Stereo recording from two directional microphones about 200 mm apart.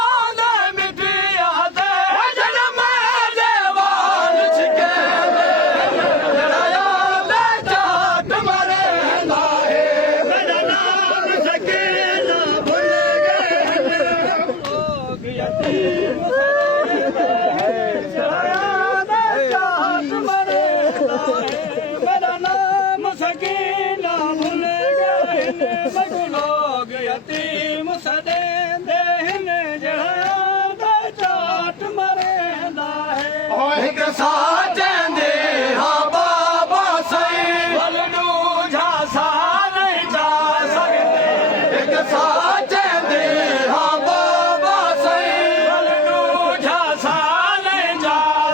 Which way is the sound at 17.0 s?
30° right (ahead or behind).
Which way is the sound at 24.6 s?
35° left (ahead or behind).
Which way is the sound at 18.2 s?
15° right (ahead or behind).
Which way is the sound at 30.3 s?
30° left (ahead or behind).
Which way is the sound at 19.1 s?
5° left (ahead or behind).